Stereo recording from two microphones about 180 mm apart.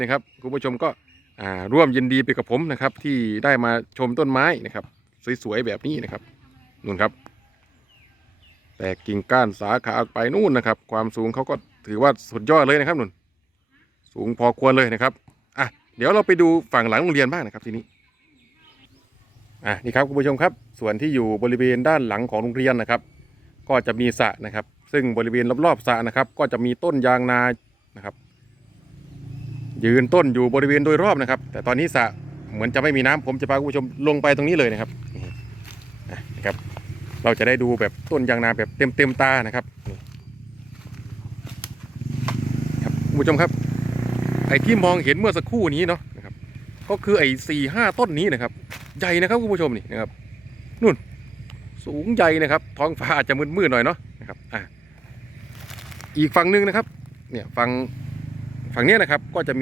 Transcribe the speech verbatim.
นะครับคุณผู้ชมก็ร่วมยินดีไปกับผมนะครับที่ได้มาชมต้นไม้นะครับสวยๆแบบนี้นะครับนู่นครับแต่กิ่งก้านสาขาไปนู่นนะครับความสูงเขาก็ถือว่าสุดยอดเลยนะครับนู่นสูงพอควรเลยนะครับอ่ะเดี๋ยวเราไปดูฝั่งหลังโรงเรียนบ้างนะครับทีนี้อ่ะนี่ครับคุณผู้ชมครับส่วนที่อยู่บริเวณด้านหลังของโรงเรียนนะครับก็จะมีสระนะครับซึ่งบริเวณรอบๆสระนะครับก็จะมีต้นยางนานะครับยืนต้นอยู่บริเวณโดยรอบนะครับแต่ตอนนี้สระเหมือนจะไม่มีน้ำผมจะพาคุณผู้ชมลงไปตรงนี้เลยนะครับนะครับเราจะได้ดูแบบต้นยางนาแบบเต็มเต็มตานะครับครับคุณผู้ชมครับไอ้ที่มองเห็นเมื่อสักครู่นี้เนาะนะครับก็คือไอ้สี่ห้าต้นนี้นะครับใหญ่นะครับคุณผู้ชมนี่นะครับนู่นสูงใหญ่นะครับท้องฟ้าอาจจะมืดๆหน่อยเนาะนะครับอ่ะอีกฝั่งนึงนะครับเนี่ยฝั่งฝั่งนี้นะครับก็จะ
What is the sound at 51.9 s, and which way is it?
Speech, 5° left (ahead or behind).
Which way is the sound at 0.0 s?
5° left (ahead or behind).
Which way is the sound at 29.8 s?
5° left (ahead or behind).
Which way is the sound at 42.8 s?
5° left (ahead or behind).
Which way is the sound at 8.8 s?
5° left (ahead or behind).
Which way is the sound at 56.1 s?
15° left (ahead or behind).